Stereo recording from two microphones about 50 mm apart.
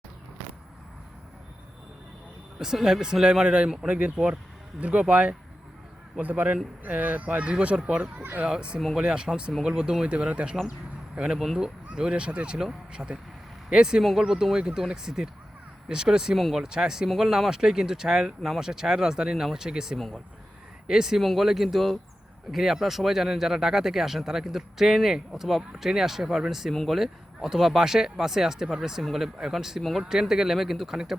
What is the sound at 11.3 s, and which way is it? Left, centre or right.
Speech, centre.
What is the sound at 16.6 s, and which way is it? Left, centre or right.
Speech, centre.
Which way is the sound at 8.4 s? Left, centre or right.
Centre.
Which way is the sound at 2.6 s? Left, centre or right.
Centre.